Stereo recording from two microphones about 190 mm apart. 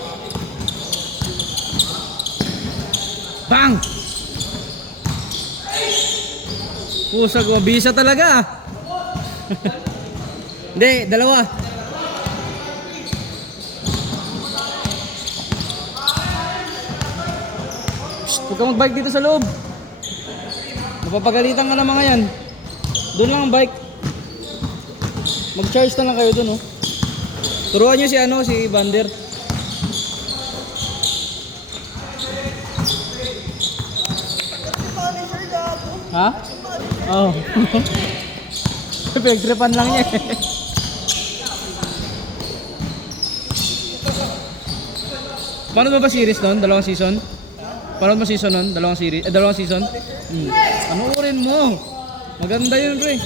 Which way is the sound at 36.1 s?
35° left (ahead or behind).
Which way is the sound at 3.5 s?
60° right (ahead or behind).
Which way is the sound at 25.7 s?
40° left (ahead or behind).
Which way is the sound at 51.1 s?
60° right (ahead or behind).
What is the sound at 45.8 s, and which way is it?
A man's voice, 65° right (ahead or behind).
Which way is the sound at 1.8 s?
10° right (ahead or behind).